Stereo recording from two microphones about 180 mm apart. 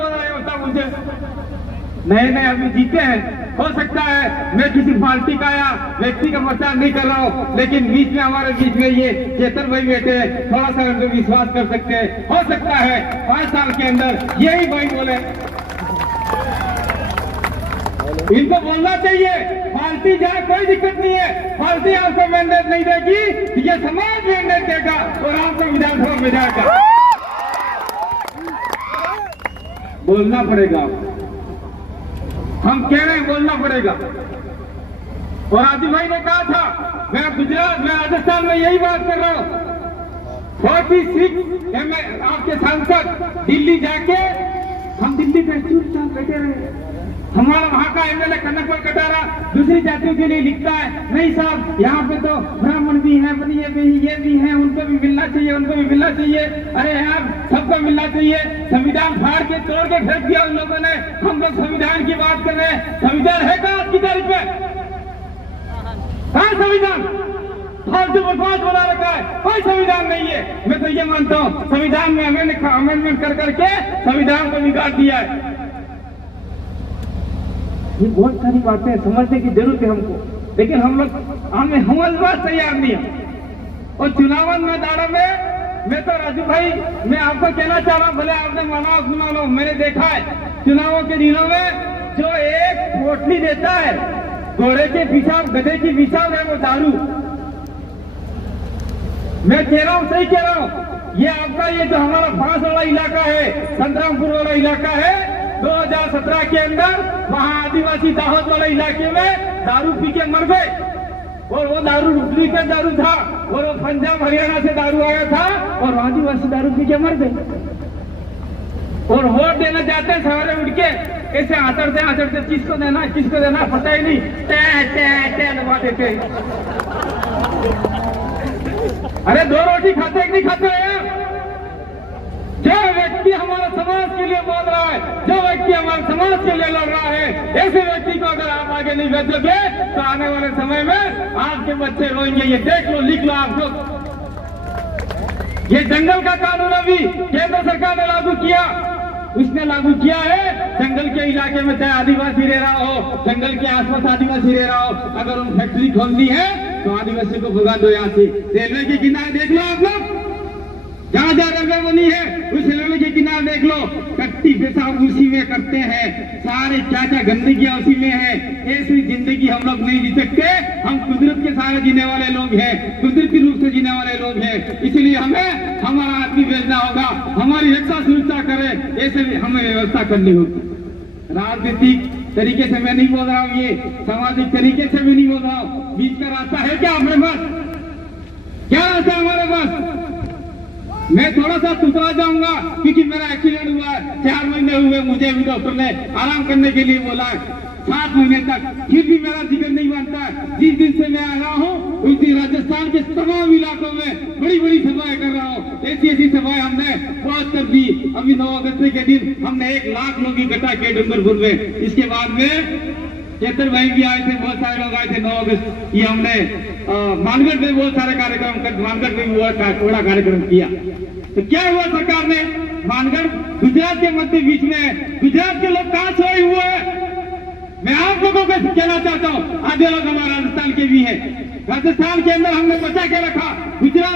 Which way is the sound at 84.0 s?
10° left (ahead or behind).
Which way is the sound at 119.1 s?
10° left (ahead or behind).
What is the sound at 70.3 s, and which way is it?
A man's voice, 10° left (ahead or behind).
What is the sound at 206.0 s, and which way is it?
A man's voice, 10° left (ahead or behind).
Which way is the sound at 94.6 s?
10° left (ahead or behind).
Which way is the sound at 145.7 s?
10° left (ahead or behind).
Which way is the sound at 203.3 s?
15° left (ahead or behind).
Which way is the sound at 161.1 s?
10° left (ahead or behind).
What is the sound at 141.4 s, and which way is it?
A man's voice, 10° left (ahead or behind).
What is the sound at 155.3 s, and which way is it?
A man's voice, 10° left (ahead or behind).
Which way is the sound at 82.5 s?
10° left (ahead or behind).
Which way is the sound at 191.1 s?
10° left (ahead or behind).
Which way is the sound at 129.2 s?
10° left (ahead or behind).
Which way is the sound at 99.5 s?
15° left (ahead or behind).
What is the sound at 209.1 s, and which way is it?
A man's voice, 10° left (ahead or behind).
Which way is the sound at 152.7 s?
35° left (ahead or behind).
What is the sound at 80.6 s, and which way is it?
A man's voice, 10° left (ahead or behind).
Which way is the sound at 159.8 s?
15° left (ahead or behind).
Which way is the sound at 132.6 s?
10° left (ahead or behind).